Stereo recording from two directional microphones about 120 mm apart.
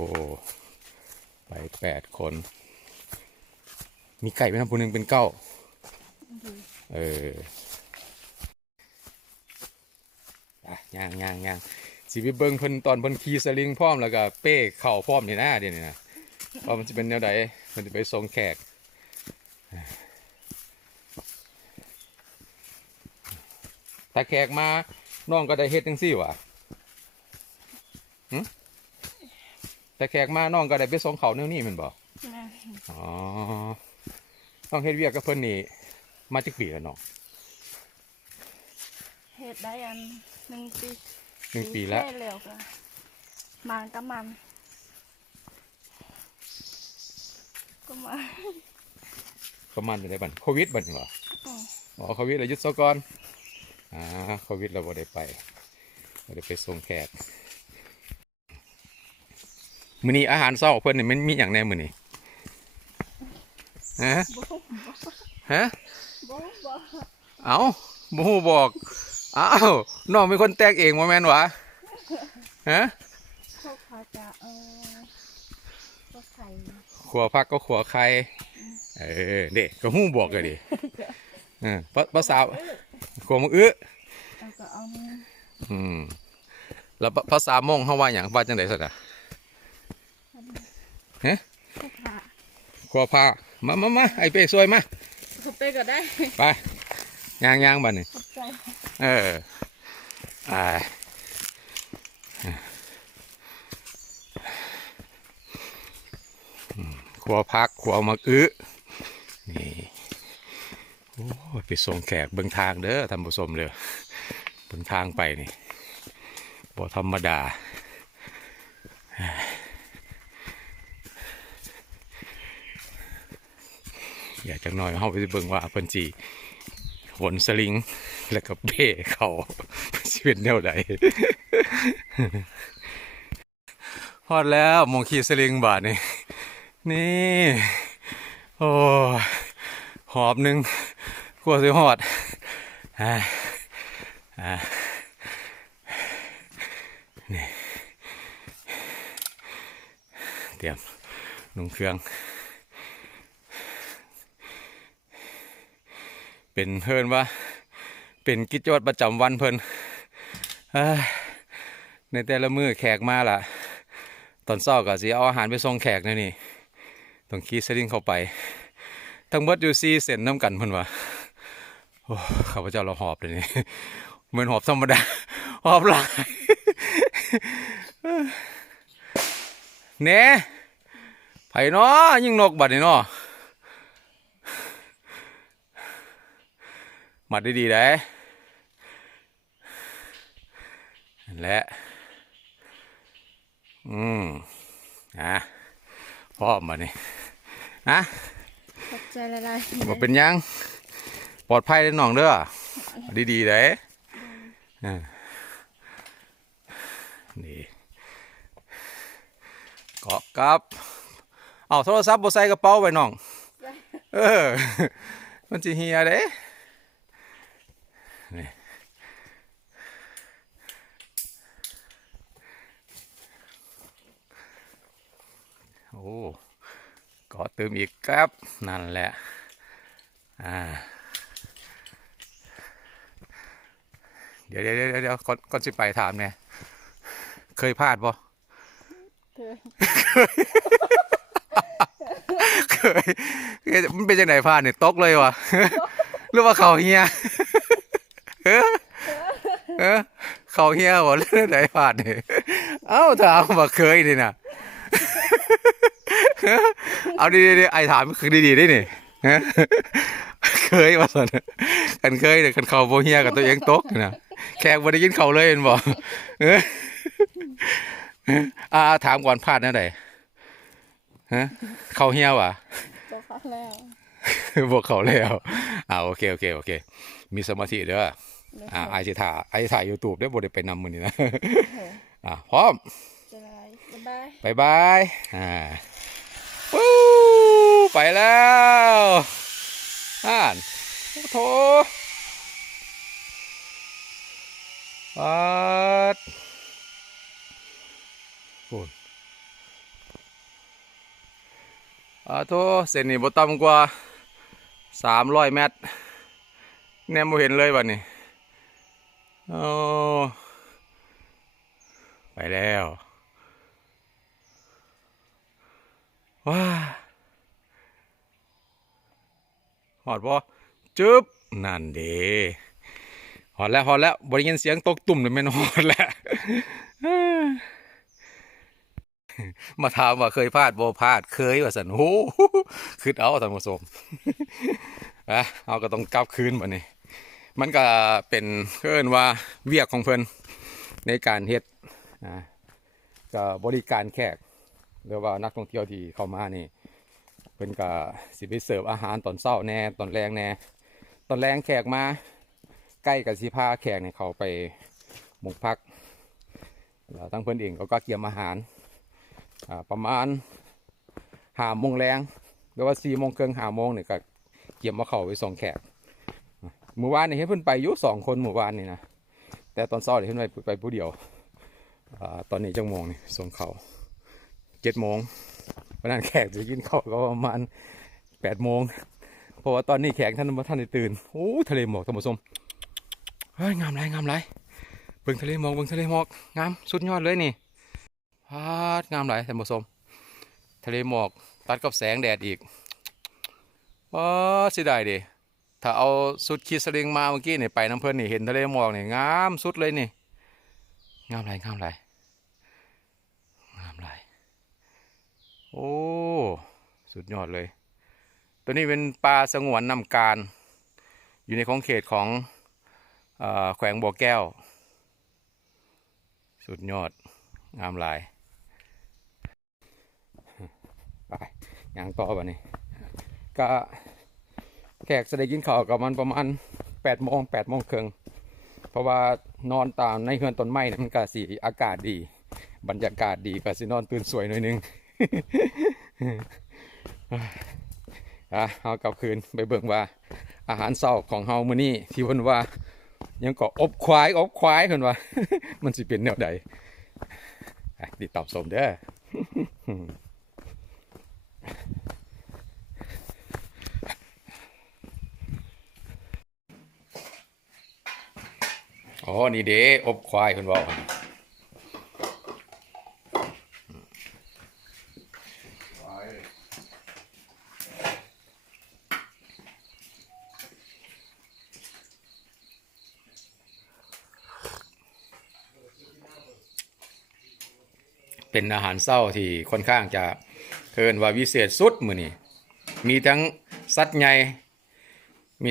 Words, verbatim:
โอ้ไปแปดคนมีไก่ไปทำคนหนึ่งเป็นเก้าเอออ่ะย่างย่างย่างสิไปเบิ้งเพิ่นตอนเพิ่นขี่สลิงพร้อมแล้วก็เป้เข่าพร้อมนี่นะเดี๋ยวนี้นะว่ามันจะเป็นแนวใดมันจะไปส่งแขกถ้าแขกมาน้องก็ได้เฮ็ดจังซี่วะแต่แขกมาน้องก็ได้ไปส่งเขาแนวนี้มันบ่อ๋อต้องเฮ็ดเวียกกับเพิ่นนี่มาจักปีแล้วน้องเฮ็ดได้อันหนึ่งปีหนึ่งปีแล้วแล้วก็มากับมันก็มาก็มันอยู่ได้บัดโควิดบัดนี่บ่อ๋อโควิดแล้วหยุดซะก่อนอ่าโควิดเราบ่ได้ไปบ่ได้ไปส่งแขกมื้อนี้อาหารเช้าเพิ่นนี่มันมีหยังแน่มื้อนี้ฮะฮะเอ้าบ่ฮู้บอกอ้าวน้องเป็นคนแต่งเองบ่แม่นวะฮะเขาจะเออขัวไข่ขัวผักก็ขัวไข่เออเด็กก็ฮู้บอกเลยดิเออภาษาขัวมึงอื้ออืมแล้วภาษามงเฮาว่าหยังว่าจังได๋ซั่นน่ะฮะขัวผ้ามามามาไอ้เป้ซวยมาเป้ก็ได้ไปย่างย่างบ้านนี่เออไอ้ขัวพักขัวมะอื้อนี่โอ้ไปส่งแขกเบิ่งทางเด้อท่านผู้ชมเลยเบิ่งทางไปนี่บ่ธรรมดาอยากจังหน่อยเข้าไปเบิ่งว่าเพิ่นจีหนสลิงแล้วก็เบ้เขาชีวิตแนวใดพอดแล้วมองขี่สลิงบาทนี่นี่โอ้หอบหนึ่งกลัวสิหอดอ่าอ่านี่เตรียมนุ่งเครื่องเป็นเพิ่นว่าเป็นกิจวัตรประจำวันเพิ่นในแต่ละมื้อแขกมาล่ะตอนเช้าก็สิเอาอาหารไปส่งแขกนี่นี่ต้องขี่สลิงเข้าไปทั้งหมดอยู่สี่เส้นน้ำกันเพิ่นว่าโอ้ข้าพเจ้าเราหอบเลยนี่เหมือนหอบธรรมดาหอบหลายเน่ไผเนาะยิงนกบัดนี่เนาะมัดดีๆได้และอืมอ่ะพร้อมมานี่นะขอบใจละลายบอกเป็นยังปลอดภัยเลยน้องเด้อดีๆได้นี่เกาะกับเอาโทรศัพท์บใส่กระเป๋าไว้น้องเออมันจะเฮียเด้นี่โอ้ก็เติมอีกครับนั่นแหละอ่าเดี๋ยวเดี๋ยวเดี๋ยวเดี๋ยวก่อนก่อนสิไปถามเนี่ยเคยพลาดป่ะเคยเคยมันเป็นยังไงพลาดเนี่ยตกเลยวะหรือว่าเขาเฮียเออเออเขาเฮียบอกเรื่องไหนพลาดเนี่ยเอ้าถามว่าเคยนี่นะ เอาดีๆไอ้ถามคือดีๆได้นี่เคยมาสันกันเคยแต่กันเขาโบเฮียกับตัวเองตกนะแขกบ่ได้กินเขาเลยเห็นบ่อ่าถามก่อนพลาดแนวไหนฮะเขาเฮียวะบอกเขาแล้วบอกเขาแล้วอ่าโอเคโอเคโอเคมีสมาธิเด้ออ่าไอจะถ่ายไอถ่ายยูทูบได้บ่ได้ไปนำมือนี่นะอ่าพร้อมบายบายอ่าปู้ไปแล้วอ่านโอ้โถปัดโอ้อ่าโถเส้นนี้บ่ต่ำกว่าสามร้อยเมตรแนมบ่เห็นเลยวันนี้โอ้ไปแล้วว้าหอดบ่จึ๊บนั่นเด้หอดแล้วหอดแล้วบริเวณเสียงตกตุ่มเลยไม่นหอดแล้วมาถามว่าเคยพลาดบ่พลาดเคยว่าสันโอ้คือเอาท่านผู้ชมอ่ะเอาก็ต้องกลับคืนวันนี้มันก็เป็นเอิ้นว่าเวียกของเพิ่นในการเฮ็ดนะก็บริการแขกหรือว่านักท่องเที่ยวที่เข้ามานี่เพิ่นก็สิไปเสิร์ฟอาหารตอนเช้าแน่ตอนแรงแน่ตอนแรงแขกมาใกล้กับสิพาแขกเนี่ยเขาไปหมกพักแล้วทั้งเพิ่นเองเขาก็เกี่ยมอาหารอ่าประมาณห้าโมงแรงหรือว่าสี่โมงครึ่งห้าโมงเนี่ยก็เกี่ยมมาเข้าไปส่งแขกเมื่อวานนี่เห็นเพิ่นไปอยู่สองคนเมื่อวานนี่นะแต่ตอนเช้าเนี่ยเพิ่นไปไปผู้เดียวอ่าตอนนี้จังโมงนี่ส่งเขาเจ็ดโมงวันนั้นแขกจะกินข้าวก็ประมาณแปดโมงเพราะว่าตอนนี้แขกท่านท่านได้ตื่นโอ้ทะเลหมอกท่านผู้ชมเฮ้ยงามไรงามไรเบิ่งทะเลหมอกเบิ่งทะเลหมอกงามสุดยอดเลยนี่พาดงามไรท่านผู้ชมทะเลหมอกตัดกับแสงแดดอีกว้าเสียดายดิถ้าเอาสุดขีดสลิงมาเมื่อกี้นี่ไปน้ำเพิ่นนี่เห็นทะเลหมอกนี่งามสุดเลยนี่งามไรงามไรงามไรโอ้สุดยอดเลยตัวนี้เป็นปลาสงวนนำการอยู่ในของเขตของเอ่อแขวงบ่อแก้วสุดยอดงามหลายไปอย่างต่อไปนี่ก็แขกจะได้กินข้าวกับมันประมาณแปดโมงแปดโมงครึ่งเพราะว่านอนตามในเฮือนต้นไม้เนี่ยมันก็สีอากาศดีบรรยากาศดีก็สินอนตื่นสวยหน่อยนึงอ่ะเอากลับคืนไปเบิ่งว่าอาหารเช้าของเฮามื้อนี้ที่เพิ่นว่ายังก็อบควายอบควายเพิ่นว่ามันสิเป็นแนวใดติดตามชมเด้ออ๋อนี่เด้อบควายเพิ่นว่าเป็นอาหารเช้าที่ค่อนข้างจะเกินว่าวิเศษสุดมื้อนี้มีทั้งสัตว์ใหญ่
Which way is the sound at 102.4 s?
20° left (ahead or behind).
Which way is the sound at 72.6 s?
20° left (ahead or behind).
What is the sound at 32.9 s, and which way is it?
Speech, 45° left (ahead or behind).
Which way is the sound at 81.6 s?
90° right.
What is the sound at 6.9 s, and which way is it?
Speech, 40° right (ahead or behind).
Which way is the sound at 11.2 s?
65° left (ahead or behind).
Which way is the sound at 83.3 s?
80° right.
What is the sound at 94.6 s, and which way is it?
Speech, 90° left.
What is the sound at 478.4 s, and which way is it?
Speech, 10° left (ahead or behind).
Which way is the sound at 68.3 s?
20° left (ahead or behind).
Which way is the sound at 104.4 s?
25° left (ahead or behind).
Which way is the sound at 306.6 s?
10° left (ahead or behind).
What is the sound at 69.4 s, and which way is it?
Speech, 30° left (ahead or behind).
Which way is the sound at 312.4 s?
15° left (ahead or behind).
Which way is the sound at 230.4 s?
5° left (ahead or behind).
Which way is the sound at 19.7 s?
55° left (ahead or behind).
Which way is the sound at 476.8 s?
15° left (ahead or behind).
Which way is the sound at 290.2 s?
5° left (ahead or behind).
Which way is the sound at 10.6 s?
60° left (ahead or behind).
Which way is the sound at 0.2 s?
35° right (ahead or behind).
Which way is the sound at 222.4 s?
10° left (ahead or behind).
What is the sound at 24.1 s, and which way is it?
Speech, 50° left (ahead or behind).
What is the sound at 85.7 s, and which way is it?
Speech, 80° right.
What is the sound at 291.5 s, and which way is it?
Speech, 5° left (ahead or behind).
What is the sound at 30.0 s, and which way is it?
Speech, 45° left (ahead or behind).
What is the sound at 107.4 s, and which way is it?
Speech, 25° left (ahead or behind).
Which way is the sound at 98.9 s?
20° left (ahead or behind).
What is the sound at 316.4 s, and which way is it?
Sigh, 15° left (ahead or behind).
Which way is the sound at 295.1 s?
10° left (ahead or behind).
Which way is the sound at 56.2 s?
50° left (ahead or behind).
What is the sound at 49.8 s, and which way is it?
Speech, 65° left (ahead or behind).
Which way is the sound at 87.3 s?
10° left (ahead or behind).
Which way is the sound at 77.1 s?
25° right (ahead or behind).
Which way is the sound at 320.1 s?
10° left (ahead or behind).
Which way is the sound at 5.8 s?
30° right (ahead or behind).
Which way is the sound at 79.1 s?
90° right.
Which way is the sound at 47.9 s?
20° left (ahead or behind).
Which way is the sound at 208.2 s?
5° left (ahead or behind).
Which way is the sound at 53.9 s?
60° left (ahead or behind).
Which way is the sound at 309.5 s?
10° left (ahead or behind).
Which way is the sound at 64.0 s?
10° left (ahead or behind).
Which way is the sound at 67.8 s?
5° left (ahead or behind).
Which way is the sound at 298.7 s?
Centre (ahead or behind).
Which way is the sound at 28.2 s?
35° left (ahead or behind).